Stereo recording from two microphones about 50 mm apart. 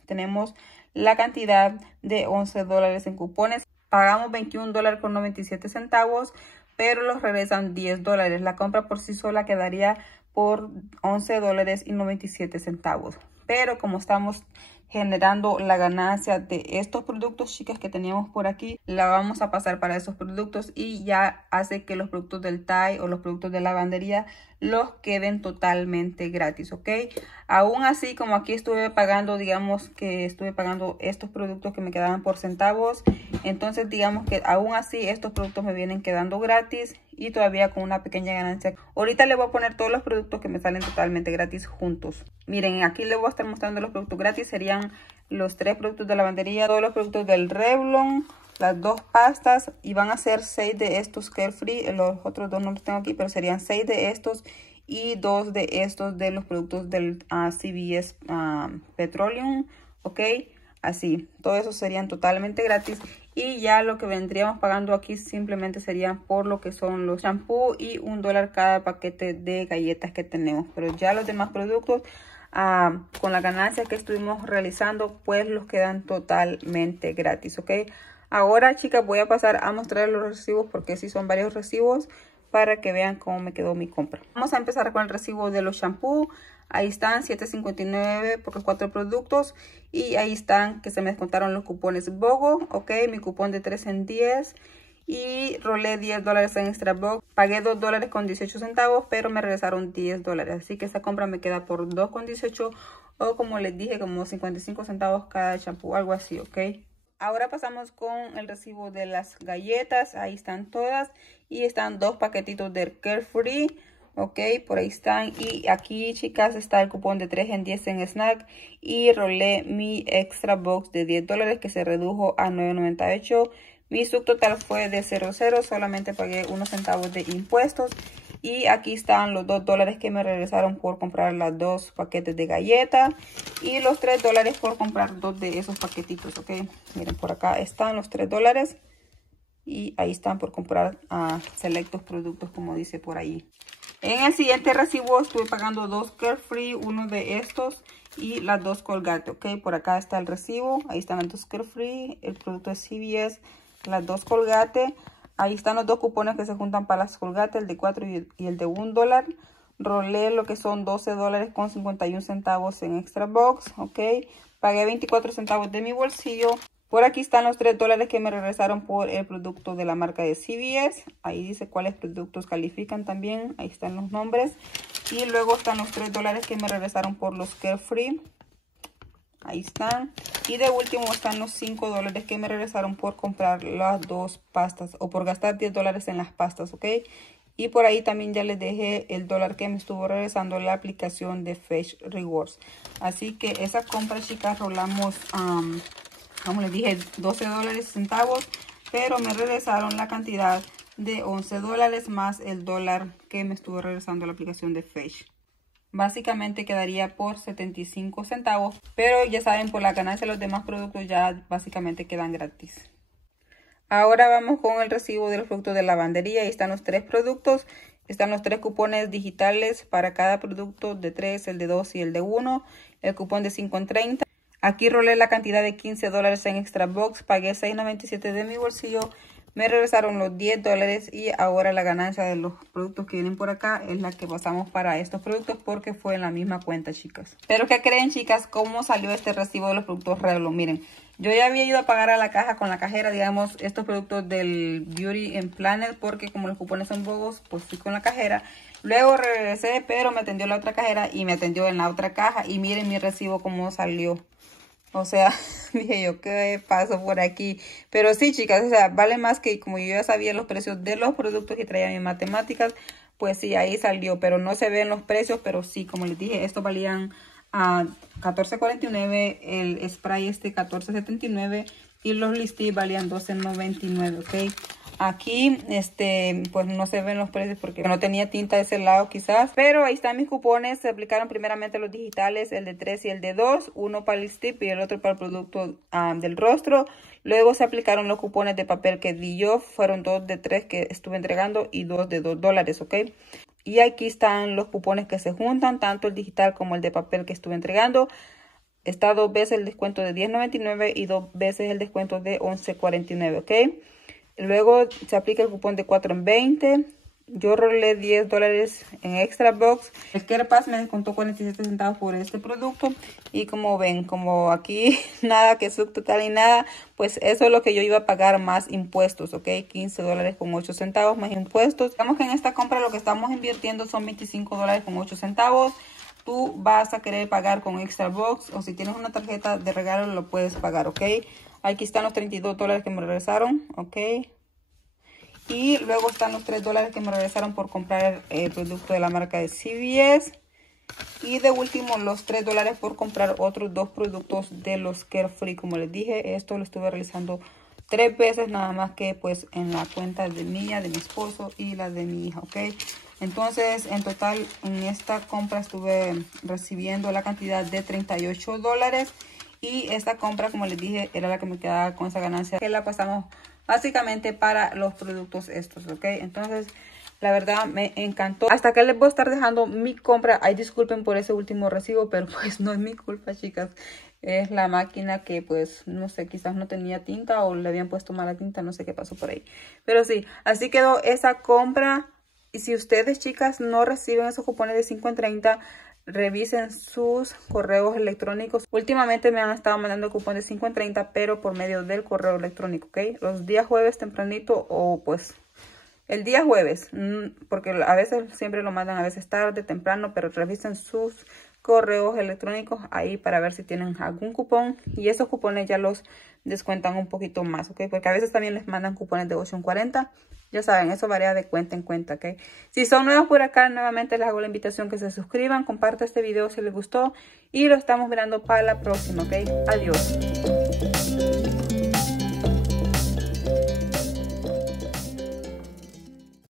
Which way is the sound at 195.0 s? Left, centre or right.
Left.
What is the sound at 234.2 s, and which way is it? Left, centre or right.
Speech, left.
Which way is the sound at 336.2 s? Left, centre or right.
Left.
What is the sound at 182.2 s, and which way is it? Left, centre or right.
Speech, left.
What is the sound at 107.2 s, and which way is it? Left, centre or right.
Speech, left.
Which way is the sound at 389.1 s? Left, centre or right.
Left.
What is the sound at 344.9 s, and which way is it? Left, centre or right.
Speech, left.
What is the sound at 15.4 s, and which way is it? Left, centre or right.
Speech, left.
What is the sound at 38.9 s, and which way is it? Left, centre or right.
Speech, left.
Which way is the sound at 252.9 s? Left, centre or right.
Left.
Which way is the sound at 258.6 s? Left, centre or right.
Left.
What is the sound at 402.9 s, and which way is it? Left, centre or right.
Speech, left.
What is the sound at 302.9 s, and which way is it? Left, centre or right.
Speech, left.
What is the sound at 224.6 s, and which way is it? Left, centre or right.
Speech, left.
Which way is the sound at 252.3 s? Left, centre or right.
Left.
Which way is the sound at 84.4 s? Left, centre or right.
Left.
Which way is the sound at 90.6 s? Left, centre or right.
Left.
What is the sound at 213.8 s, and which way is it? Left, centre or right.
Speech, left.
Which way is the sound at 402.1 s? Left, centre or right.
Left.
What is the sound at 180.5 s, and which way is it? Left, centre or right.
Speech, left.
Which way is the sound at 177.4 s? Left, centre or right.
Left.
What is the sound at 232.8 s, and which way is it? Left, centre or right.
Speech, left.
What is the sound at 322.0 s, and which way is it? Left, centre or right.
Speech, left.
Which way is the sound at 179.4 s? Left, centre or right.
Left.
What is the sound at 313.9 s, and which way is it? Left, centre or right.
Speech, left.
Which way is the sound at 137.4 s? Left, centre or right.
Left.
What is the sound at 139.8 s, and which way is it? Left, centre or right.
Speech, left.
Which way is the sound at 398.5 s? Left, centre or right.
Left.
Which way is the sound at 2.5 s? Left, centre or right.
Centre.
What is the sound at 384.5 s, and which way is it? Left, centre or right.
Speech, left.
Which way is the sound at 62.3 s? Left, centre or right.
Left.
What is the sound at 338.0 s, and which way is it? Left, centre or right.
Speech, left.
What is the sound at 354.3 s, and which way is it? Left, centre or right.
Speech, left.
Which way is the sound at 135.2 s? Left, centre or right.
Left.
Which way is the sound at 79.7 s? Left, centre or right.
Left.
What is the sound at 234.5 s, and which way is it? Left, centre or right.
Speech, left.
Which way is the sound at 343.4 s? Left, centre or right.
Left.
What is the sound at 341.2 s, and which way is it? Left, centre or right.
Speech, left.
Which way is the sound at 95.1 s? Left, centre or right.
Left.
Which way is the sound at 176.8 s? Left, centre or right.
Left.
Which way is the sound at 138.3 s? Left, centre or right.
Left.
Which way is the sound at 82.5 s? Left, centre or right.
Left.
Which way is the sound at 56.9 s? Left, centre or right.
Left.